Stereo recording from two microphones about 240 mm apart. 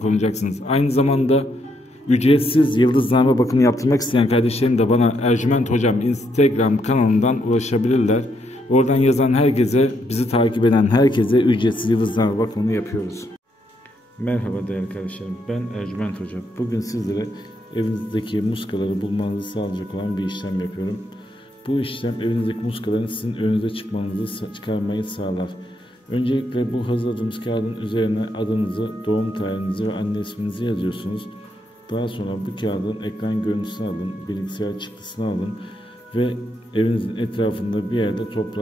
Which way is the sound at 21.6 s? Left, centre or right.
Left.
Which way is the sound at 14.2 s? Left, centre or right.
Centre.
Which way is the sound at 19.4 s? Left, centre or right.
Centre.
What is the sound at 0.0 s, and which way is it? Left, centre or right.
Speech, left.